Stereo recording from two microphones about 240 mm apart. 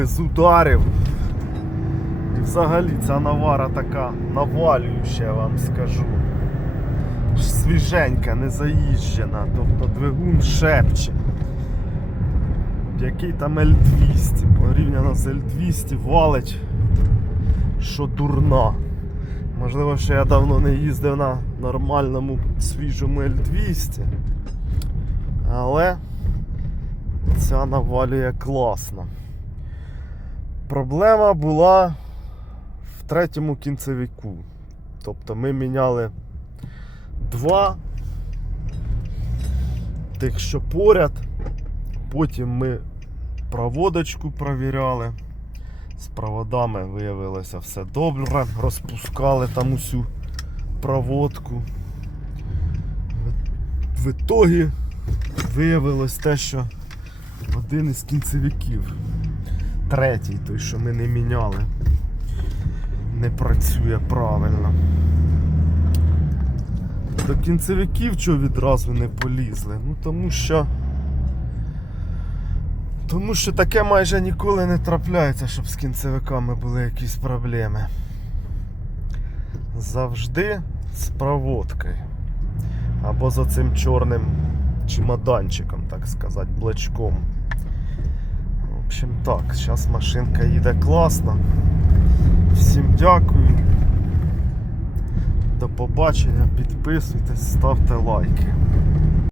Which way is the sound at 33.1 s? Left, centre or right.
Centre.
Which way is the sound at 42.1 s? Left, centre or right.
Right.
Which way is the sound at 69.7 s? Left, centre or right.
Right.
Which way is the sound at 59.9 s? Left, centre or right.
Centre.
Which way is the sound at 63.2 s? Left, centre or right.
Centre.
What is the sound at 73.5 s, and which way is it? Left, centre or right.
Speech, right.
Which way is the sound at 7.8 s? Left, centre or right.
Centre.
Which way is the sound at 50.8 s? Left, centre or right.
Right.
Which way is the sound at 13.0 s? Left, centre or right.
Centre.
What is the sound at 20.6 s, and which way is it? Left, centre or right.
Speech, centre.